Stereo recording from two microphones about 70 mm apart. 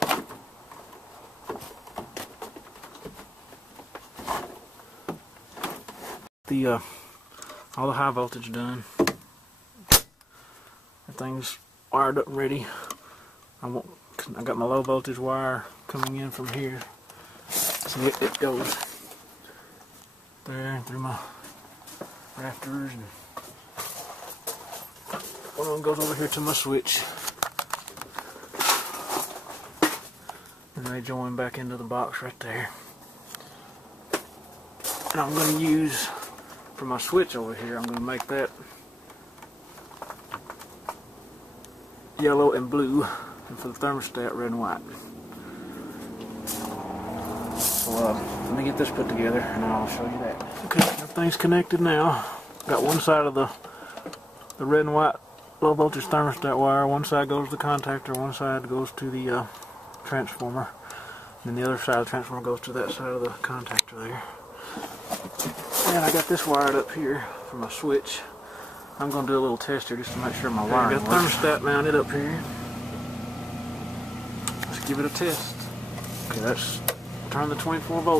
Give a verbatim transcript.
The uh, all the high voltage done. Everything's wired up and ready. I want. I got my low voltage wire coming in from here. So it, it goes there and through my rafters, and one of them goes over here to my switch, and they join back into the box right there. And I'm going to use for my switch over here, I'm going to make that yellow and blue, and for the thermostat red and white. So uh, let me get this put together and I'll show you that. Okay, everything's connected now. Got one side of the the red and white low voltage thermostat wire. One side goes to the contactor, one side goes to the uh, transformer, and then the other side of the transformer goes to that side of the contactor there. And I got this wired up here for my switch. I'm going to do a little test here just to make sure my wiring works. Got the thermostat mounted up here. Let's give it a test. Okay, let's turn the twenty-four volt.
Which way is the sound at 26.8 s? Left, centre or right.
Left.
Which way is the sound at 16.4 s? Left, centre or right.
Centre.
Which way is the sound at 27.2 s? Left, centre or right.
Centre.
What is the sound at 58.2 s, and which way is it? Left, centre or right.
Speech, left.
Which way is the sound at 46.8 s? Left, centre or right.
Centre.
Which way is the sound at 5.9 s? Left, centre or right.
Centre.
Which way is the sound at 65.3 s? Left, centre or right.
Centre.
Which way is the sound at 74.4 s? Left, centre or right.
Centre.